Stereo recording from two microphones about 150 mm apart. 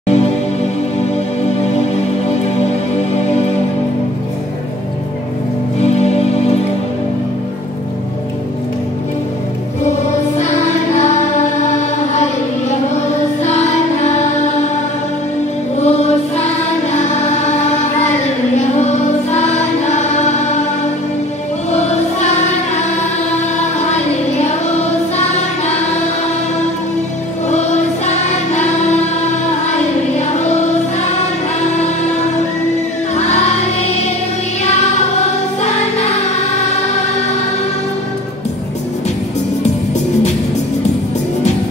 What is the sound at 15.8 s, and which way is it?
Music, 45° left (ahead or behind).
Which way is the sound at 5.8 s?
45° left (ahead or behind).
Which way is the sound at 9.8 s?
50° left (ahead or behind).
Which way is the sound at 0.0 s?
50° left (ahead or behind).